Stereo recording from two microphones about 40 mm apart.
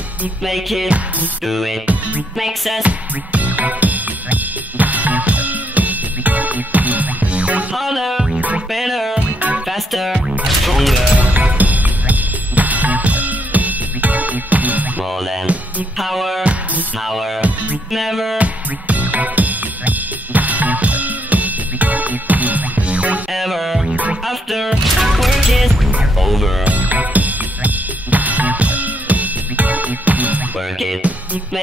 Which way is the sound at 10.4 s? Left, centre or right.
Centre.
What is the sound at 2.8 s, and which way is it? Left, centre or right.
Music, right.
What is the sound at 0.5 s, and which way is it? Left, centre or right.
Music, centre.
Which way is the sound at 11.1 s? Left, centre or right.
Right.